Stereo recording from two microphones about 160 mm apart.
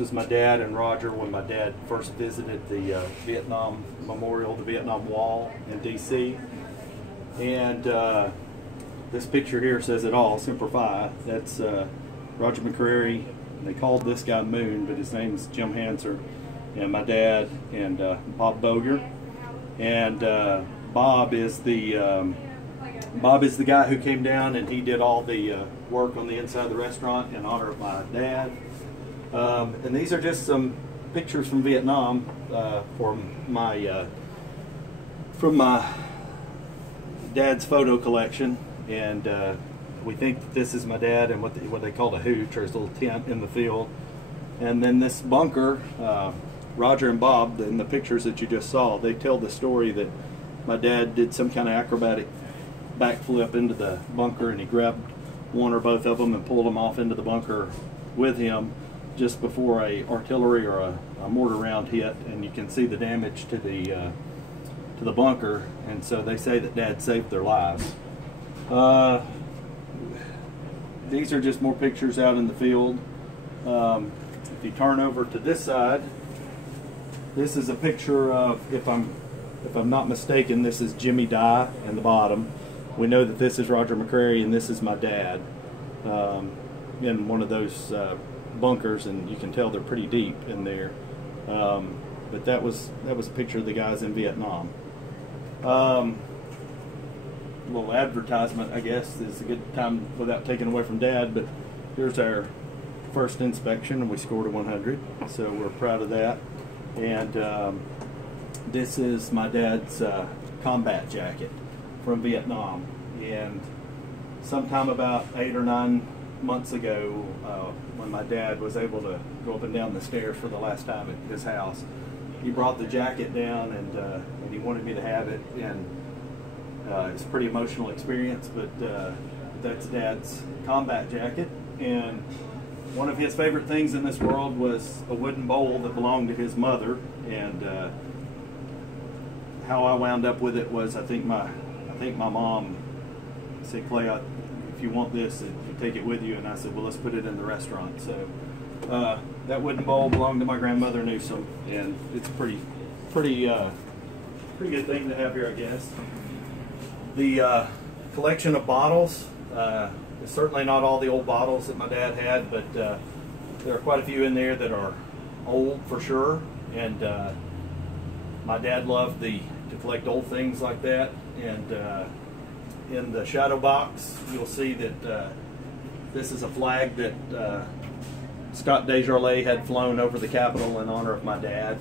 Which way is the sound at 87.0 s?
35° left (ahead or behind).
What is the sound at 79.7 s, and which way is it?
Speech, 30° left (ahead or behind).